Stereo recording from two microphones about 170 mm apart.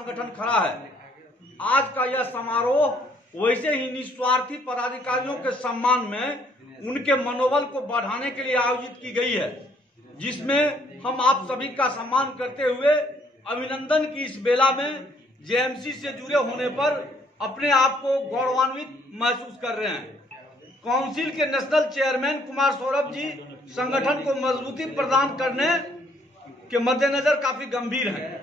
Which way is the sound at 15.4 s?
Centre (ahead or behind).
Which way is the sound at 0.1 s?
10° left (ahead or behind).